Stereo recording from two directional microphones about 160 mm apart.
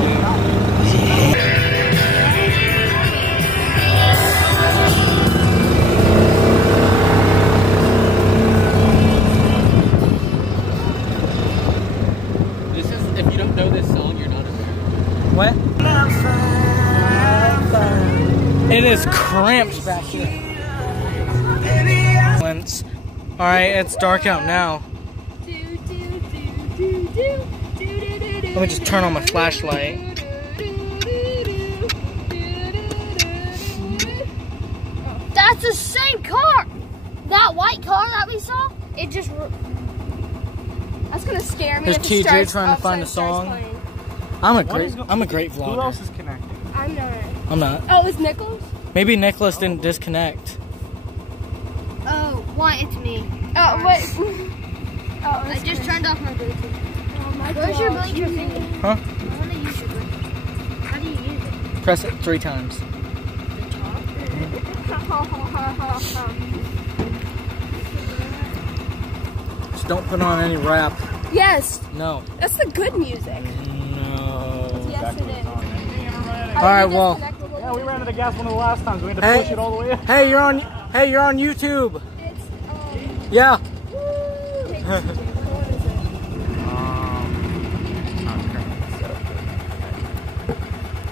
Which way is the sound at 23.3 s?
Centre (ahead or behind).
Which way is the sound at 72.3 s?
55° left (ahead or behind).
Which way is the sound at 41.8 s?
35° left (ahead or behind).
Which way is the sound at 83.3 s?
25° left (ahead or behind).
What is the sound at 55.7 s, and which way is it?
A woman's voice, 65° right (ahead or behind).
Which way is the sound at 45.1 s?
45° left (ahead or behind).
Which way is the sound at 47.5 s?
50° left (ahead or behind).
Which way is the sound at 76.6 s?
25° left (ahead or behind).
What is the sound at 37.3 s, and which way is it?
Speech, 35° right (ahead or behind).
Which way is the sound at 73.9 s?
35° left (ahead or behind).